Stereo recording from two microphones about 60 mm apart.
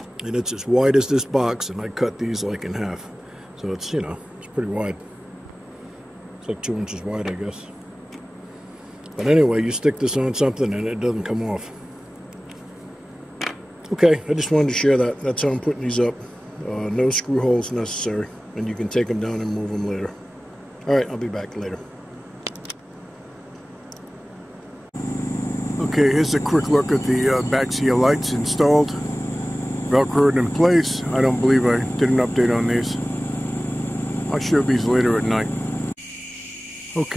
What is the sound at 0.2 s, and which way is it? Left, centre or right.
Speech, centre.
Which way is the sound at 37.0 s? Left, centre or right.
Centre.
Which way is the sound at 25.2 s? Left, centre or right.
Left.